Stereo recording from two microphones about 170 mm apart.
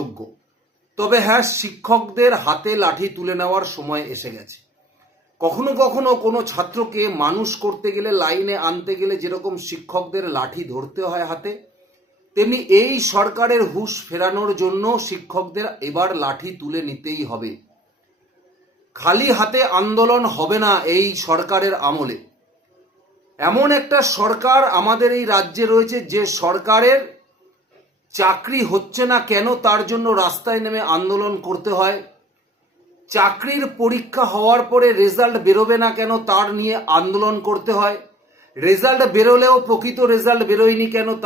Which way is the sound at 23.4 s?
15° right (ahead or behind).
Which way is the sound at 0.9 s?
15° right (ahead or behind).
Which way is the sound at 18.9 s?
15° right (ahead or behind).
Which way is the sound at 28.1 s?
15° right (ahead or behind).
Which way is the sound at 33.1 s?
15° right (ahead or behind).